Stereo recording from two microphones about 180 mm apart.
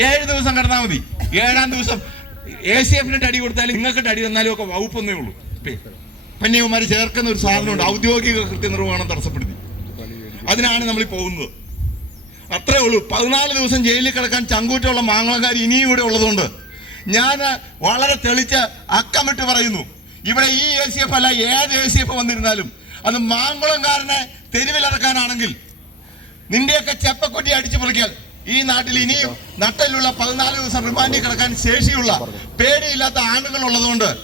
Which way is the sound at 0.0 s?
25° left (ahead or behind).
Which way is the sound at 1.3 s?
30° left (ahead or behind).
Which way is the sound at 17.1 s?
30° left (ahead or behind).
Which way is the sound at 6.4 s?
30° left (ahead or behind).